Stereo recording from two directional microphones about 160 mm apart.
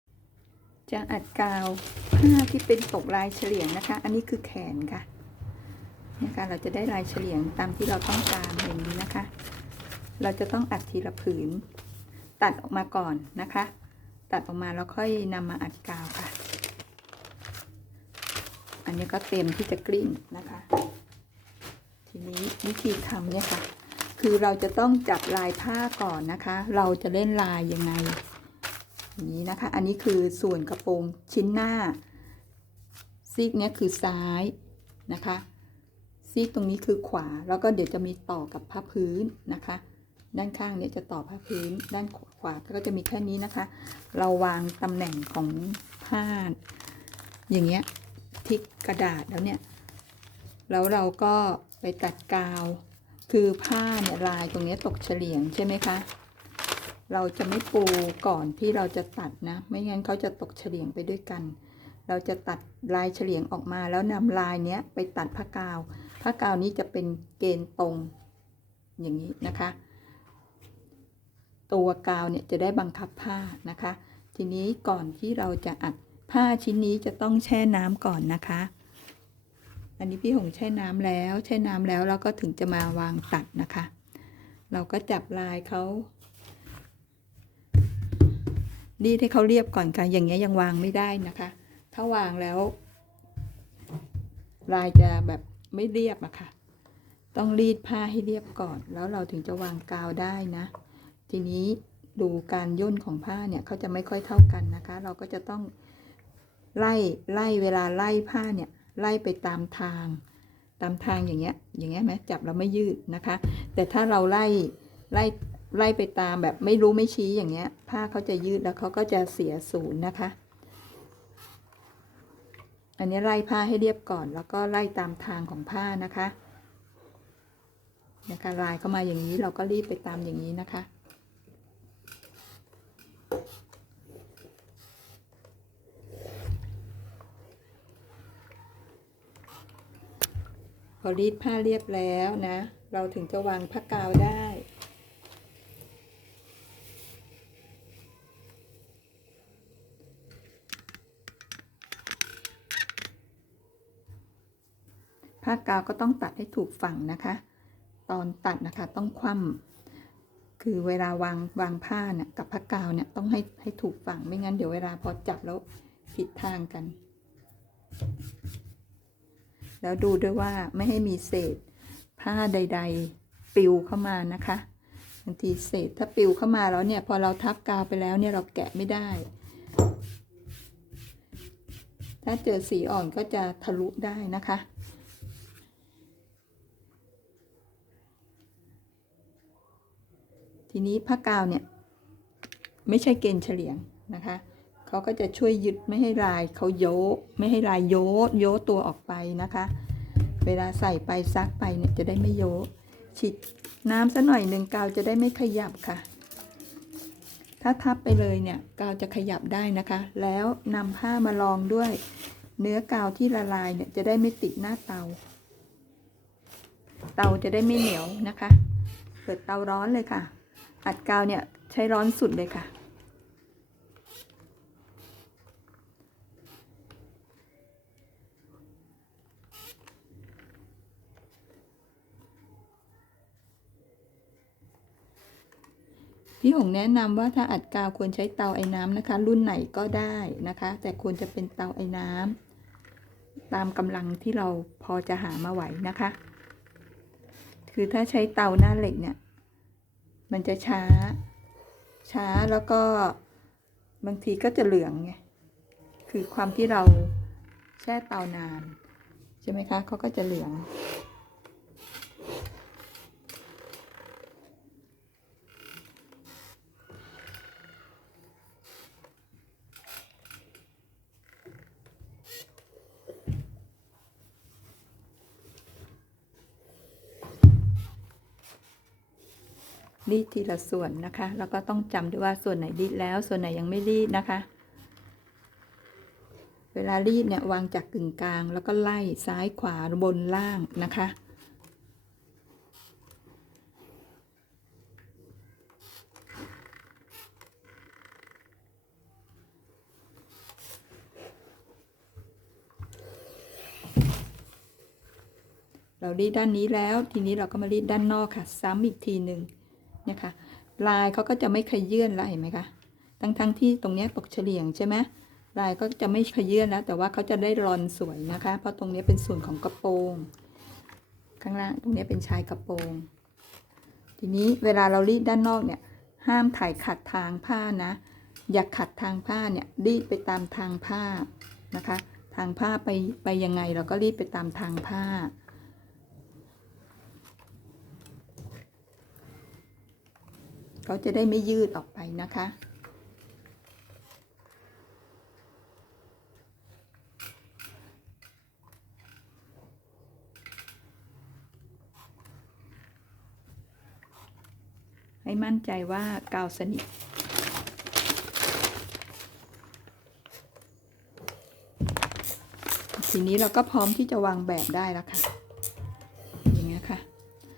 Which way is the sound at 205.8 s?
20° left (ahead or behind).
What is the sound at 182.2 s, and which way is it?
Speech, 25° left (ahead or behind).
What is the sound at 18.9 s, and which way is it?
Speech, 10° left (ahead or behind).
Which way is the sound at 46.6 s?
10° right (ahead or behind).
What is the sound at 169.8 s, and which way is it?
Speech, 15° left (ahead or behind).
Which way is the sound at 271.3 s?
20° left (ahead or behind).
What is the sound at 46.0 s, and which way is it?
Speech, 30° left (ahead or behind).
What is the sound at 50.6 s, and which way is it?
Speech, 75° left (ahead or behind).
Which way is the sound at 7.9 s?
30° left (ahead or behind).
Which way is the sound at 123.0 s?
20° left (ahead or behind).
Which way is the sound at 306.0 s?
30° left (ahead or behind).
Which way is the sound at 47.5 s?
90° left.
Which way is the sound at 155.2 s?
15° left (ahead or behind).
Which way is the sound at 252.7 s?
20° left (ahead or behind).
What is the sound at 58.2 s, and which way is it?
Speech, 25° left (ahead or behind).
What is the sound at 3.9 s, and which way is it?
Speech, 15° left (ahead or behind).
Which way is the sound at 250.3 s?
15° left (ahead or behind).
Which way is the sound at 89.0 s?
65° left (ahead or behind).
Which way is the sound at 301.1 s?
15° left (ahead or behind).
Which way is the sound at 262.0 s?
30° right (ahead or behind).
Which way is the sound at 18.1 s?
Centre (ahead or behind).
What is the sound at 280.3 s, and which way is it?
A woman's voice, 20° left (ahead or behind).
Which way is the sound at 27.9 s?
15° left (ahead or behind).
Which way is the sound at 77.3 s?
45° left (ahead or behind).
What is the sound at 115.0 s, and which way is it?
A woman's voice, 25° left (ahead or behind).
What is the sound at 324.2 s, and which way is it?
Speech, 20° left (ahead or behind).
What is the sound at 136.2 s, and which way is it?
Filing, 15° left (ahead or behind).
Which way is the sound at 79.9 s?
40° left (ahead or behind).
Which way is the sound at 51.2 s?
55° left (ahead or behind).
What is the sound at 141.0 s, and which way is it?
Speech, 35° left (ahead or behind).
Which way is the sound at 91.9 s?
55° left (ahead or behind).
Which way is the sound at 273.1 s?
35° left (ahead or behind).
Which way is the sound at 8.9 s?
15° left (ahead or behind).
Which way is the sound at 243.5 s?
15° left (ahead or behind).